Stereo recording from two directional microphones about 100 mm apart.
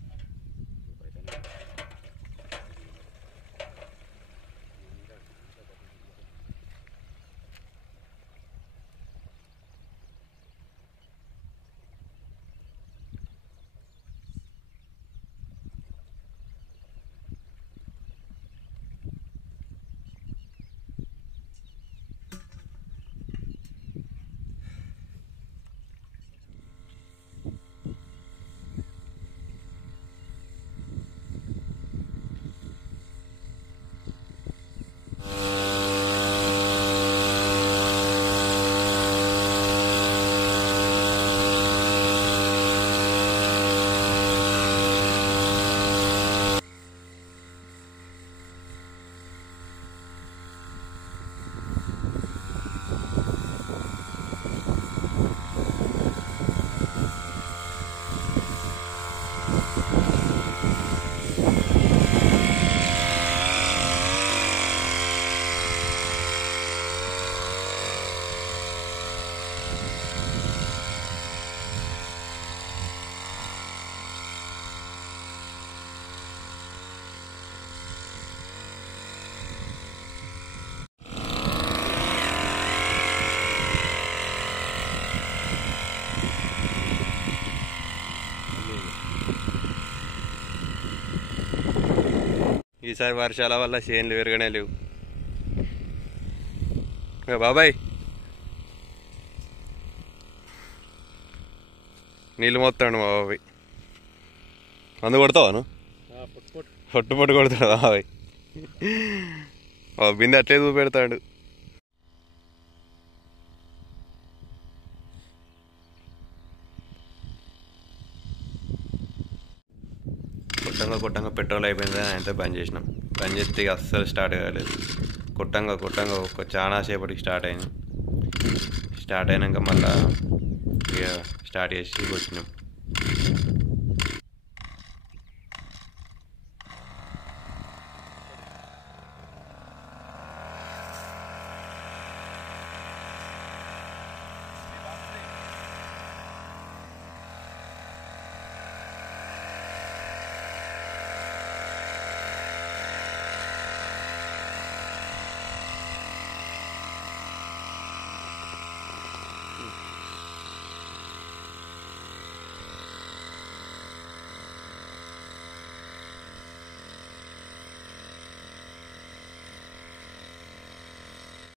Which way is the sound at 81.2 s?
65° left (ahead or behind).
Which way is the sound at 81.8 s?
25° left (ahead or behind).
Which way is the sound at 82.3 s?
5° left (ahead or behind).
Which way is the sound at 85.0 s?
15° left (ahead or behind).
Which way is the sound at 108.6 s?
35° right (ahead or behind).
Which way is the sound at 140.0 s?
25° right (ahead or behind).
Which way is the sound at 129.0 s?
Centre (ahead or behind).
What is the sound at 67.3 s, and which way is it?
Chainsaw, 15° left (ahead or behind).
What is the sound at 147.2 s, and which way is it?
Vehicle, 25° right (ahead or behind).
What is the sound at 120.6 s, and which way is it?
Speech, centre (ahead or behind).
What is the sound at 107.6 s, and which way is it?
Speech, 45° right (ahead or behind).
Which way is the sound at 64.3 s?
10° right (ahead or behind).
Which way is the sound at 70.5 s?
10° left (ahead or behind).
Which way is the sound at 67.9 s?
10° left (ahead or behind).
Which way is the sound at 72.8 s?
15° left (ahead or behind).